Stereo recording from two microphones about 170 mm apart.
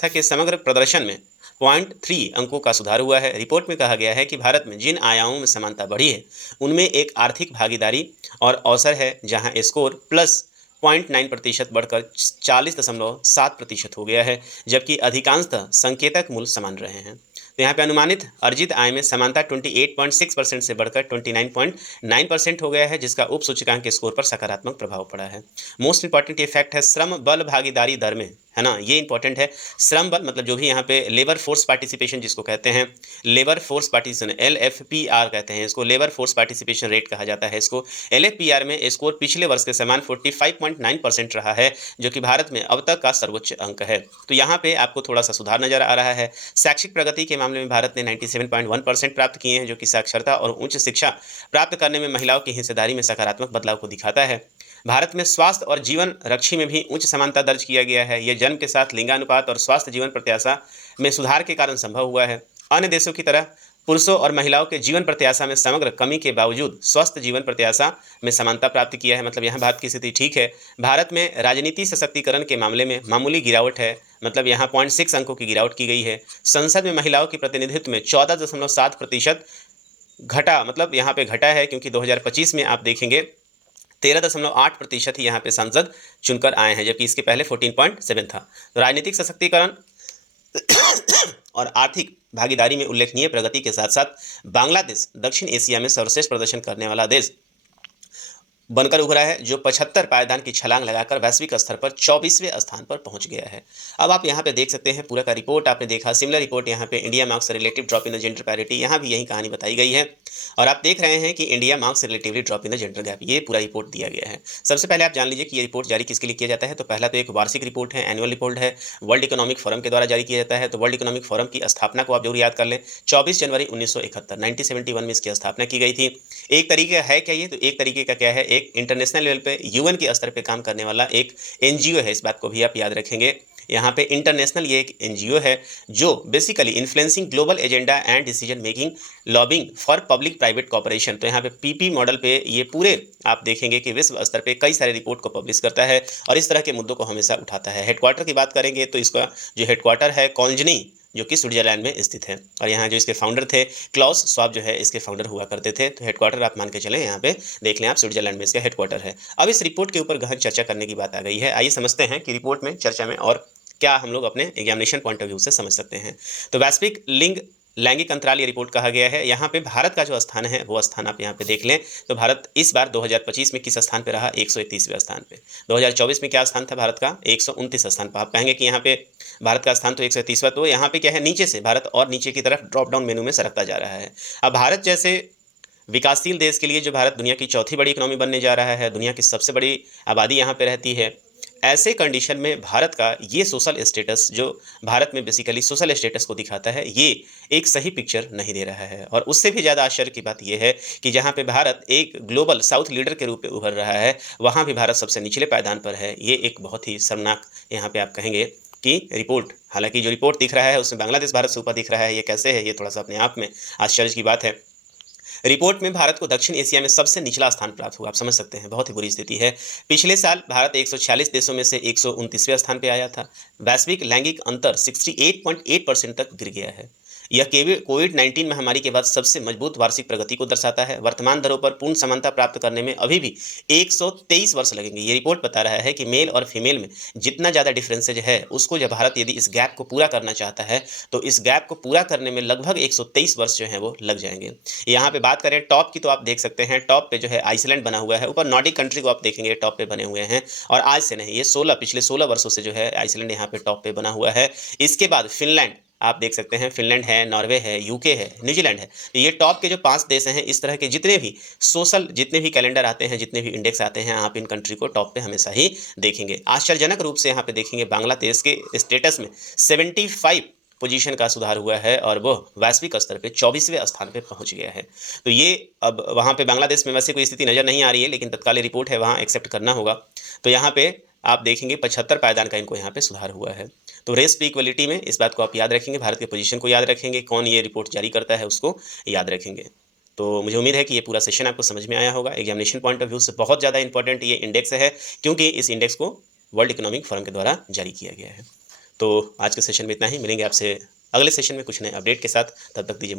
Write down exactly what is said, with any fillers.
था कि समग्र प्रदर्शन में पॉइंट थ्री अंकों का सुधार हुआ है। रिपोर्ट में कहा गया है कि भारत में जिन आयामों में समानता बढ़ी है उनमें एक आर्थिक भागीदारी और अवसर है, जहां स्कोर प्लस पॉइंट नाइन प्रतिशत बढ़कर चालीस दशमलव सात प्रतिशत हो गया है, जबकि अधिकांशतः संकेतक मूल्य समान रहे हैं। तो यहाँ पे अनुमानित अर्जित आय में समानता अट्ठाईस पॉइंट छह परसेंट से बढ़कर उनतीस पॉइंट नौ परसेंट हो गया है, जिसका उप सूचकांक के स्कोर पर सकारात्मक प्रभाव पड़ा है। मोस्ट इंपॉर्टेंट ये फैक्ट है श्रम बल भागीदारी दर में, है ना, ये इंपॉर्टेंट है। श्रम बल मतलब जो भी यहाँ पे लेबर फोर्स पार्टिसिपेशन जिसको कहते हैं, labour force participation L F P R कहते हैं इसको, लेबर फोर्स पार्टिसिपेशन रेट कहा जाता है इसको। एल एफ पी आर में स्कोर पिछले वर्ष के समान पैंतालीस पॉइंट नौ परसेंट रहा है, जो कि भारत में अब तक का सर्वोच्च अंक है। तो यहाँ पे आपको थोड़ा सा सुधार नजर आ रहा है। शैक्षिक प्रगति के मामले में भारत ने सत्तानवे पॉइंट एक परसेंट प्राप्त किए हैं, जो कि साक्षरता और उच्च शिक्षा प्राप्त करने में महिलाओं की हिस्सेदारी में सकारात्मक बदलाव को दिखाता है। भारत में स्वास्थ्य और जीवन रक्षी में भी उच्च समानता दर्ज किया गया है। यह जन्म के साथ लिंगानुपात और स्वास्थ्य जीवन प्रत्याशा में सुधार के कारण संभव हुआ है। अन्य देशों की तरह पुरुषों और महिलाओं के जीवन प्रत्याशा में समग्र कमी के बावजूद स्वस्थ जीवन प्रत्याशा में समानता प्राप्त किया है। मतलब यहाँ भारत की स्थिति ठीक है। भारत में राजनीति सशक्तिकरण के मामले में मामूली गिरावट है, मतलब यहाँ पॉइंट सिक्स अंकों की गिरावट की गई है। संसद में महिलाओं के प्रतिनिधित्व में चौदह दशमलव सात प्रतिशत घटा, मतलब यहाँ पे घटा है, क्योंकि दो हज़ार पच्चीस में आप देखेंगे तेरह दशमलव आठ प्रतिशत ही यहाँ पे सांसद चुनकर आए हैं, जबकि इसके पहले चौदह पॉइंट सात था। तो राजनीतिक सशक्तिकरण और आर्थिक भागीदारी में उल्लेखनीय प्रगति के साथ साथ बांग्लादेश दक्षिण एशिया में सर्वश्रेष्ठ प्रदर्शन करने वाला देश बनकर उभरा है, जो पचहत्तर पायदान की छलांग लगाकर वैश्विक स्तर पर चौबीसवें स्थान पर पहुंच गया है। अब आप यहां पे देख सकते हैं पूरा का रिपोर्ट आपने देखा। सिमिलर रिपोर्ट यहां पे India marks relative drop in the gender parity, यहां भी यही कहानी बताई गई है। और आप देख रहे हैं कि India marks relatively drop in the gender gap, ये पूरा रिपोर्ट दिया गया है। सबसे पहले आप जान लीजिए कि ये रिपोर्ट जारी किसके लिए किया जाता है। तो पहला तो एक वार्षिक रिपोर्ट है, एनुअल रिपोर्ट है, वर्ल्ड इकोनॉमिक फोरम के द्वारा जारी किया जाता है। तो वर्ल्ड इकोनॉमिक फोरम की स्थापना को आप जरूर याद कर लें, चौबीस जनवरी उन्नीस सौ इकहत्तर नाइनटीन सेवेंटी वन में इसकी स्थापना की गई थी। एक तरीके है क्या ये, तो एक तरीके का क्या है, एक इंटरनेशनल लेवल पे यूएन के स्तर पे काम करने वाला एक एनजीओ है। इस बात को भी आप याद रखेंगे। यहाँ पे इंटरनेशनल ये एक एनजीओ है जो basically influencing global agenda and decision making lobbying for public private corporation. तो यहाँ पे पीपी मॉडल पे ये पूरे आप देखेंगे कि विश्व स्तर पे कई सारे रिपोर्ट को पब्लिश करता है और इस तरह के मुद्दों को हमेशा उठाता है। हेडक्वार्टर की बात करेंगे तो इसका जो हेडक्वार्टर है कॉन्जनी, जो कि स्विट्जरलैंड में स्थित है। और यहाँ जो इसके फाउंडर थे क्लाउस श्वाब जो है इसके फाउंडर हुआ करते थे। तो हेडक्वार्टर आप मान के चलें, यहाँ पे देख लें आप, स्विट्जरलैंड में इसका हेडक्वार्टर है। अब इस रिपोर्ट के ऊपर गहन चर्चा करने की बात आ गई है। आइए समझते हैं कि रिपोर्ट में, चर्चा में और क्या हम लोग अपने एग्जामिनेशन पॉइंट ऑफ व्यू से समझ सकते हैं। तो वैश्विक लिंग लैंगिक अंतराल ये रिपोर्ट कहा गया है। यहाँ पे भारत का जो स्थान है वो स्थान आप यहाँ पे देख लें। तो भारत इस बार दो हज़ार पच्चीस में किस स्थान पे रहा? एक सौ इकतीसवें स्थान पे। दो हज़ार चौबीस में क्या स्थान था भारत का? एक सौ उनतीस स्थान पर। आप कहेंगे कि यहाँ पे भारत का स्थान तो एक सौ इकतीसवां, तो यहाँ पे क्या है, नीचे से भारत और नीचे की तरफ ड्रॉप डाउन मेनू में सरकता जा रहा है। अब भारत जैसे विकासशील देश के लिए जो भारत दुनिया की चौथी बड़ी इकोनॉमी बनने जा रहा है, दुनिया की सबसे बड़ी आबादी यहाँ पे रहती है, ऐसे कंडीशन में भारत का ये सोशल स्टेटस, जो भारत में बेसिकली सोशल स्टेटस को दिखाता है, ये एक सही पिक्चर नहीं दे रहा है। और उससे भी ज़्यादा आश्चर्य की बात यह है कि जहाँ पे भारत एक ग्लोबल साउथ लीडर के रूप में उभर रहा है, वहाँ भी भारत सबसे निचले पायदान पर है। ये एक बहुत ही शर्मनाक, यहाँ पे आप कहेंगे कि रिपोर्ट, हालांकि जो रिपोर्ट दिख रहा है उसमें बांग्लादेश भारत से ऊपर दिख रहा है। ये कैसे है? ये थोड़ा सा अपने आप में आश्चर्य की बात है। रिपोर्ट में भारत को दक्षिण एशिया में सबसे निचला स्थान प्राप्त हुआ। आप समझ सकते हैं, बहुत ही बुरी स्थिति है। पिछले साल भारत एक सौ छियालीस देशों में से एक सौ उनतीसवें स्थान पे आया था। वैश्विक लैंगिक अंतर अड़सठ पॉइंट आठ परसेंट तक गिर गया है। यह कोविड नाइन्टीन महामारी के बाद सबसे मजबूत वार्षिक प्रगति को दर्शाता है। वर्तमान दरों पर पूर्ण समानता प्राप्त करने में अभी भी एक सौ तेईस वर्ष लगेंगे। ये रिपोर्ट बता रहा है कि मेल और फीमेल में जितना ज़्यादा डिफरेंसेज है, उसको जब भारत यदि इस गैप को पूरा करना चाहता है तो इस गैप को पूरा करने में लगभग एक सौ तेईस वर्ष जो है वो लग जाएंगे। यहाँ पे बात करें टॉप की, तो आप देख सकते हैं टॉप पे जो है आइसलैंड बना हुआ है। ऊपर नॉर्डिक कंट्री को आप देखेंगे टॉप पे बने हुए हैं, और आज से नहीं, ये सोलह पिछले सोलह वर्षों से जो है आइसलैंड यहाँ पे टॉप पे बना हुआ है। इसके बाद फिनलैंड आप देख सकते हैं, फिनलैंड है, नॉर्वे है, यूके है, न्यूजीलैंड है। ये टॉप के जो पांच देश हैं, इस तरह के जितने भी सोशल जितने भी कैलेंडर आते हैं, जितने भी इंडेक्स आते हैं, आप इन कंट्री को टॉप पे हमेशा ही देखेंगे। आश्चर्यजनक रूप से यहाँ पे देखेंगे बांग्लादेश के स्टेटस में पचहत्तर पोजीशन का सुधार हुआ है और वो वैश्विक स्तर पे चौबीसवें स्थान पे पहुंच गया है। तो ये अब वहाँ पे बांग्लादेश में वैसे कोई स्थिति नज़र नहीं आ रही है, लेकिन तत्कालीन रिपोर्ट है, वहाँ एक्सेप्ट करना होगा। तो यहाँ पे आप देखेंगे पचहत्तर पायदान का इनको यहाँ पे सुधार हुआ है। तो रेस टू इक्वलिटी में इस बात को आप याद रखेंगे, भारत के पोजीशन को याद रखेंगे, कौन ये रिपोर्ट जारी करता है उसको याद रखेंगे। तो मुझे उम्मीद है कि ये पूरा सेशन आपको समझ में आया होगा। एग्जामिनेशन पॉइंट ऑफ व्यू से बहुत ज़्यादा इंपॉर्टेंट ये इंडेक्स है, क्योंकि इस इंडेक्स को वर्ल्ड इकोनॉमिक फोरम के द्वारा जारी किया गया है। तो आज के सेशन में इतना ही, मिलेंगे आपसे अगले सेशन में कुछ नए अपडेट के साथ। तब तक दीजिए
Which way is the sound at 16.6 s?
55° left (ahead or behind).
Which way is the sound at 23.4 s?
65° left (ahead or behind).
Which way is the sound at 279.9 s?
60° left (ahead or behind).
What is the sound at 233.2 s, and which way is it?
Speech, 60° left (ahead or behind).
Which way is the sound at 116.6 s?
55° left (ahead or behind).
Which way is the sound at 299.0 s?
55° left (ahead or behind).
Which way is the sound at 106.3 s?
55° left (ahead or behind).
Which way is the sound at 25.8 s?
65° left (ahead or behind).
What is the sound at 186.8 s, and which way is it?
Speech, 60° left (ahead or behind).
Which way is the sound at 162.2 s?
25° left (ahead or behind).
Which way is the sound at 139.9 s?
60° left (ahead or behind).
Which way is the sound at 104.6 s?
55° left (ahead or behind).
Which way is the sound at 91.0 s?
40° left (ahead or behind).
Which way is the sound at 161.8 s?
40° left (ahead or behind).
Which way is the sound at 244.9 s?
55° left (ahead or behind).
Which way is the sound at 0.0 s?
60° left (ahead or behind).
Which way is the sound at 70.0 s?
60° left (ahead or behind).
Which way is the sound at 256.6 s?
60° left (ahead or behind).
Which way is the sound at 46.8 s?
60° left (ahead or behind).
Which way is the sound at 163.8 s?
60° left (ahead or behind).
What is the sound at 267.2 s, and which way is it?
Speech, 55° left (ahead or behind).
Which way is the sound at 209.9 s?
60° left (ahead or behind).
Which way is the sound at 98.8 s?
55° left (ahead or behind).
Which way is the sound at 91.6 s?
60° left (ahead or behind).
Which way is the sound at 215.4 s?
55° left (ahead or behind).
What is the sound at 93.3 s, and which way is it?
Speech, 60° left (ahead or behind).